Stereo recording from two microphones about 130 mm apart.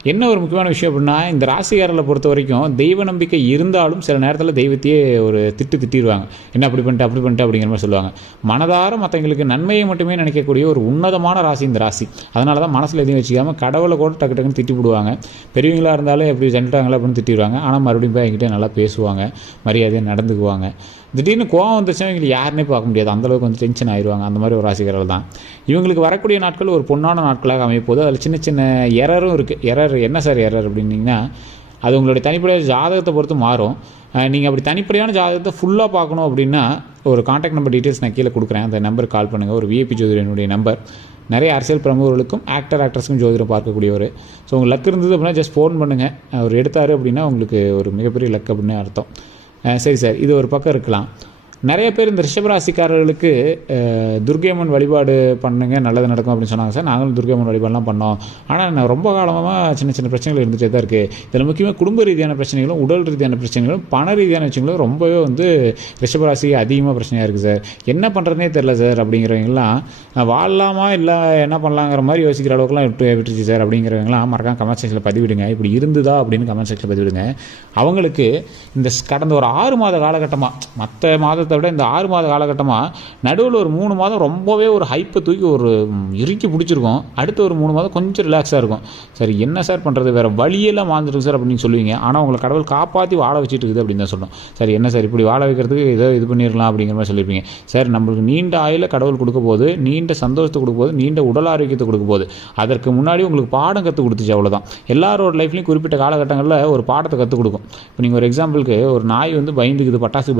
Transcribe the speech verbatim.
என்ன ஒரு முக்கியமான விஷயம் அப்படின்னா, இந்த ராசிக்காரர்களை பொறுத்த வரைக்கும் தெய்வ நம்பிக்கை இருந்தாலும் சில நேரத்தில் தெய்வத்தையே ஒரு திட்டு திட்டிடுவாங்க. என்ன அப்படி பண்ணிட்டு அப்படி பண்ணிட்டு அப்படிங்கிற மாதிரி சொல்லுவாங்க. மனதார மற்றவங்களுக்கு நன்மையை மட்டுமே நினைக்கக்கூடிய ஒரு உன்னதமான ராசி இந்த ராசி. அதனால தான் மனசில் எதையும் வச்சுக்காமல் கடவுளை கூட டக்கு டக்குன்னு திட்டி விடுவாங்க. பெரியவங்களாக இருந்தாலும் எப்படி செஞ்சுட்டாங்களா அப்படின்னு திட்டிடுவாங்க. ஆனால் மறுபடியும் போய் என்கிட்ட நல்லா பேசுவாங்க, மரியாதையாக நடந்துக்குவாங்க. திடீர்னு கோவம் வந்துச்சுன்னா இவங்களுக்கு யாருன்னே பார்க்க முடியாது, அந்தளவுக்கு வந்து டென்ஷன் ஆயிடுவாங்க. அந்த மாதிரி ஒரு ராசிக்காரர்கள் தான். இவங்களுக்கு வரக்கூடிய நாட்கள் ஒரு பொன்னான நாட்களாக அமையப்போது. அதில் சின்ன சின்ன எரரும் இருக்குது. எரர் என்ன சார் எரர் அப்படின்னீங்கன்னா, அது உங்களுடைய தனிப்படையான ஜாதகத்தை பொறுத்து மாறும். நீங்கள் அப்படி தனிப்படையான ஜாதகத்தை ஃபுல்லாக பார்க்கணும் அப்படின்னா ஒரு கான்டாக்ட் நம்பர் டீட்டெயில்ஸ் நான் கீழே கொடுக்குறேன். அந்த நம்பருக்கு கால் பண்ணுங்கள். ஒரு விஐபி ஜோதிடனுடைய நம்பர். நிறைய அரசியல் பிரமுகர்களுக்கும் ஆக்டர் ஆக்ட்ரஸுக்கும் ஜோதிடம் பார்க்கக்கூடியவர். ஸோ உங்களுக்கு லக் இருந்தது அப்படின்னா ஜஸ்ட் ஃபோன் பண்ணுங்கள். அவர் எடுத்தார் அப்படின்னா உங்களுக்கு ஒரு மிகப்பெரிய லக் அப்படின்னு அர்த்தம். சரி சார், இது ஒரு பக்கம் இருக்கலாம். நிறைய பேர் இந்த ரிஷபராசிக்காரர்களுக்கு துர்க்கையம்மன் வழிபாடு பண்ணுங்க நல்லது நடக்கும் அப்படின்னு சொன்னாங்க. சார் நாங்களும் துர்க்கையம்மன் வழிபாடுலாம் பண்ணோம். ஆனால் நான் ரொம்ப காலமாக சின்ன சின்ன பிரச்சனைகள் இருந்துகிட்டே தான் இருக்குது. இதில் முக்கியமாக குடும்ப ரீதியான பிரச்சனைகளும் உடல் ரீதியான பிரச்சனைகளும் பண ரீதியான விஷயங்களும் ரொம்பவே வந்து ரிஷபராசி அதிகமாக பிரச்சனையாக இருக்குது சார். என்ன பண்ணுறதுனே தெரில சார் அப்படிங்கிறவங்களாம் வாழலாமா இல்லை என்ன பண்ணலாங்கிற மாதிரி யோசிக்கிற அளவுக்குலாம் விட்டு விட்டுருச்சு சார் அப்படிங்கிறவங்களாம் மறக்காம கமெண்ட் செக்ஷனில் பதிவிடுங்க. இப்படி இருந்துதா அப்படின்னு கமெண்ட் செக்ஷனில் பதிவிடுங்க. அவங்களுக்கு இந்த கடந்த ஒரு ஆறு மாத காலகட்டமாக மற்ற மாதத்தை விட இந்த ஆறு மாத காலகட்டமாக நடுவில் ஒரு மூணு மாதம் ரொம்பவே ஒரு ஹைப்பை தூக்கி ஒரு இறுக்கி பிடிச்சிருக்கும். அடுத்த ஒரு மூணு மாதம் கொஞ்சம் ரிலாக்ஸாக இருக்கும். சரி என்ன சார் பண்ணுறது, வேறு வழியெல்லாம் வாழ்ந்துருக்கு சார் அப்படின்னு சொல்லுவீங்க. ஆனால் உங்களை கடவுள் காப்பாற்றி வாழ வச்சுட்டு இருக்குது அப்படின்னு தான் சொல்லணும். சரி என்ன சார் இப்படி வாழ வைக்கிறதுக்கு ஏதோ இது பண்ணிடலாம் அப்படிங்கிற மாதிரி சொல்லியிருப்பீங்க. சார் நம்மளுக்கு நீண்ட ஆயுள கடவுள் கொடுக்க போது, நீண்ட சந்தோஷத்தை கொடுக்க போது, நீண்ட உடல் ஆரோக்கியத்தை கொடுக்க போது. அதற்கு முன்னாடி உங்களுக்கு பாடம் கற்றுக் கொடுத்துச்சு, அவ்வளோதான். எல்லாரோட லைஃப்லையும் குறிப்பிட்ட காலகட்டங்களில் ஒரு பாடத்தை கற்றுக் கொடுக்கும். இப்போ நீங்கள் ஒரு எக்ஸாம்பிளுக்கு ஒரு நாய் வந்து பயந்துக்குது, பட்டாசு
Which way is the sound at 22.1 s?
65° right (ahead or behind).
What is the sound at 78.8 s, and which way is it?
A man's voice, 50° right (ahead or behind).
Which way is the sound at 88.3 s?
50° right (ahead or behind).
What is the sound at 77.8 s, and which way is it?
Speech, 70° right (ahead or behind).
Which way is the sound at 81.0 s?
60° right (ahead or behind).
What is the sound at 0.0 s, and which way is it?
A man's voice, 60° right (ahead or behind).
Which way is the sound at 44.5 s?
60° right (ahead or behind).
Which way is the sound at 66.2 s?
70° right (ahead or behind).